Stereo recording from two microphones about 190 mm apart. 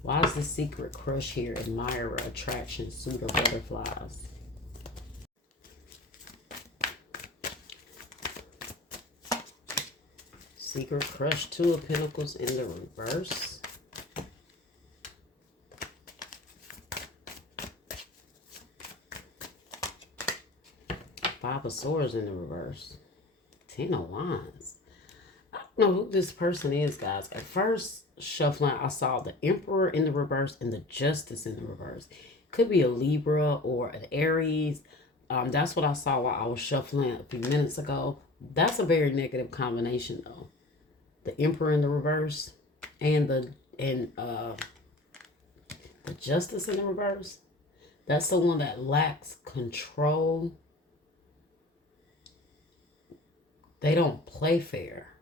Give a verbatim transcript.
Why is the secret crush here? Admirer, attraction, suitor, butterflies. Secret crush, two of pentacles in the reverse. Five of swords in the reverse. Ten of wands. I don't know who this person is, guys. At first shuffling, I saw the Emperor in the reverse and the Justice in the reverse. Could be a Libra or an Aries. Um, that's what I saw while I was shuffling a few minutes ago. That's a very negative combination, though. The Emperor in the reverse and the and uh, the Justice in the reverse. That's the one that lacks control. They don't play fair.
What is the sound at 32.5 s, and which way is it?
Speech, 60° left (ahead or behind).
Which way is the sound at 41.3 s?
55° left (ahead or behind).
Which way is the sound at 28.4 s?
55° left (ahead or behind).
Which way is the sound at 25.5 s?
60° left (ahead or behind).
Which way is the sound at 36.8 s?
60° left (ahead or behind).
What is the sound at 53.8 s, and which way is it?
Speech, 55° left (ahead or behind).